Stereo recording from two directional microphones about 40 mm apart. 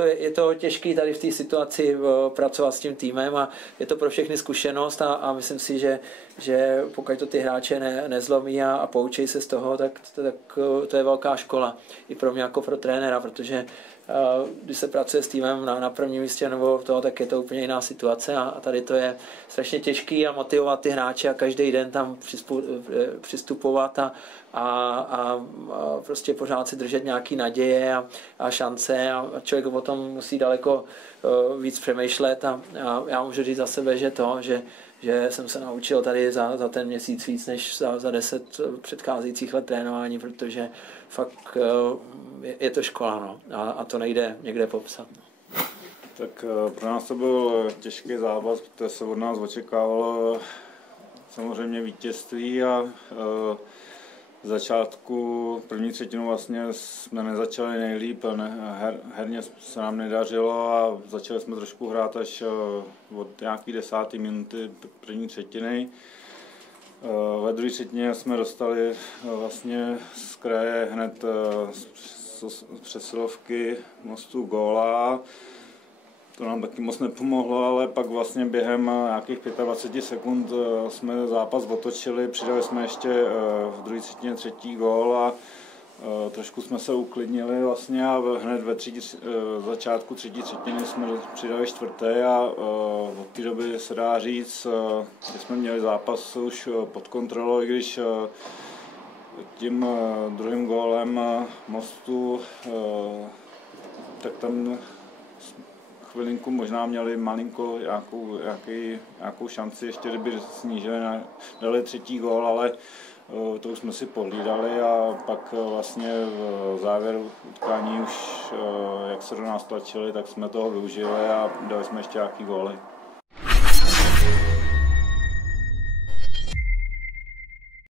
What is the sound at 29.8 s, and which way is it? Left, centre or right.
Speech, right.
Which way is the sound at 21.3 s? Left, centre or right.
Right.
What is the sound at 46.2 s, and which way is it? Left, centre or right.
Speech, left.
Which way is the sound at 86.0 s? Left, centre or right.
Left.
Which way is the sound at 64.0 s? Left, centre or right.
Left.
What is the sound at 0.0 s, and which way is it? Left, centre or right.
Speech, right.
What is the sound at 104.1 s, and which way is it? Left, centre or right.
Speech, centre.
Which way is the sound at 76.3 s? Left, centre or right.
Left.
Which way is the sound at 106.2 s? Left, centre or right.
Left.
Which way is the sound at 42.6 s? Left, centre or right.
Right.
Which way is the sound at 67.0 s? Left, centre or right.
Left.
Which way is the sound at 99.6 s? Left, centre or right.
Left.